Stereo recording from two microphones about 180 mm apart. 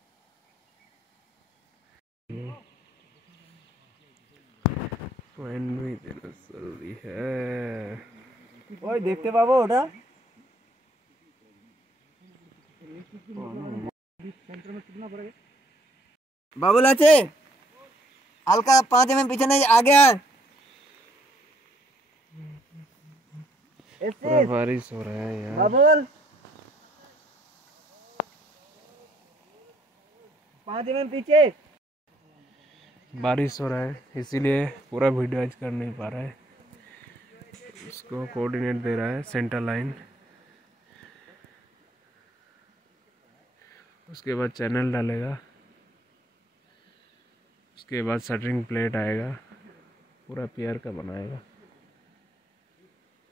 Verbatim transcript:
भी तेरा जरूरी है। ओए देखते बाबू उठा सेंटर में कितना पड़ेगा बाबू लाचे हल्का पाँच एम एम पीछे नहीं आगे बारिश हो रहा है यार बाबूल पाँच एम एम पीछे बारिश हो रहा है इसीलिए पूरा वीडियो आज कर नहीं पा रहा है। उसको कोऑर्डिनेट दे रहा है सेंटर लाइन। उसके बाद चैनल डालेगा, उसके बाद शटरिंग प्लेट आएगा, पूरा पेयर का बनाएगा।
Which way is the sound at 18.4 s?
20° left (ahead or behind).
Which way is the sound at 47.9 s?
15° left (ahead or behind).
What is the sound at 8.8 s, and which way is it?
Speech, 15° right (ahead or behind).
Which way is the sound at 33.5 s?
15° left (ahead or behind).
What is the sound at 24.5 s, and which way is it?
Speech, 10° right (ahead or behind).